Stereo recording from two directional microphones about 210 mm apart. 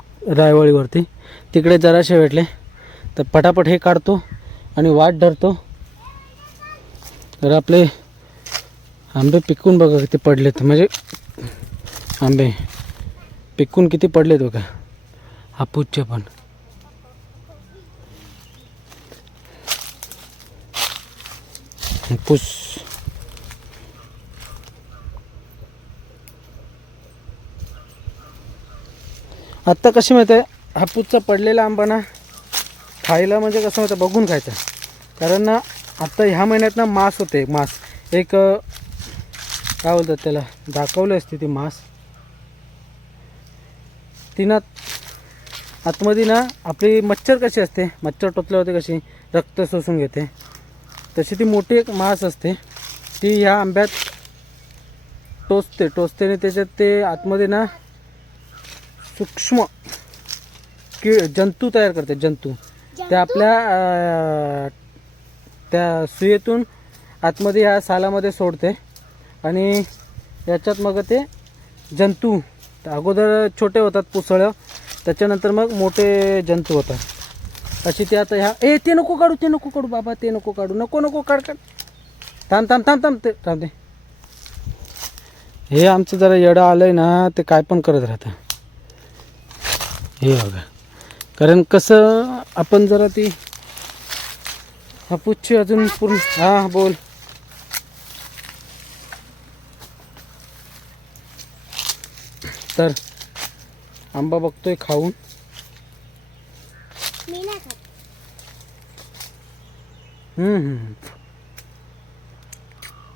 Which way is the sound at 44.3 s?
15° left (ahead or behind).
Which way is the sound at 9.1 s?
20° right (ahead or behind).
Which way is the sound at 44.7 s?
Centre (ahead or behind).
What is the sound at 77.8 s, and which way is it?
Speech, 15° left (ahead or behind).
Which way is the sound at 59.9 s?
10° right (ahead or behind).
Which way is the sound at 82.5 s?
15° left (ahead or behind).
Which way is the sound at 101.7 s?
5° right (ahead or behind).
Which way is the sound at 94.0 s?
5° left (ahead or behind).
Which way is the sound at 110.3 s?
15° left (ahead or behind).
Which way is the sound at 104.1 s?
15° left (ahead or behind).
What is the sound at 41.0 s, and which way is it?
Speech, 10° left (ahead or behind).